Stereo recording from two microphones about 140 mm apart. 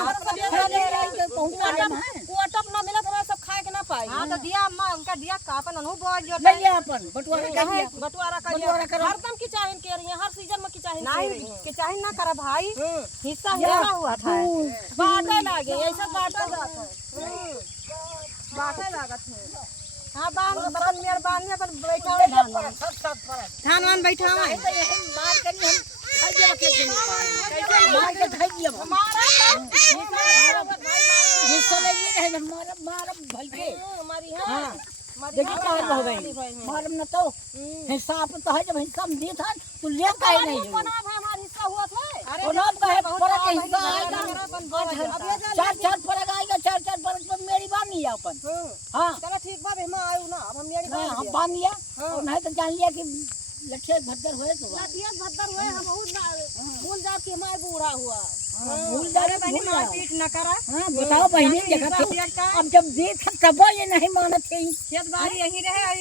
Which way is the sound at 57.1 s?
80° left.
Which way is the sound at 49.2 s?
20° right (ahead or behind).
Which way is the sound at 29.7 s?
45° right (ahead or behind).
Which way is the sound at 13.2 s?
10° left (ahead or behind).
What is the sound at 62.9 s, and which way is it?
Speech, 90° left.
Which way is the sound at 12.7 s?
5° right (ahead or behind).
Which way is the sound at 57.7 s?
50° left (ahead or behind).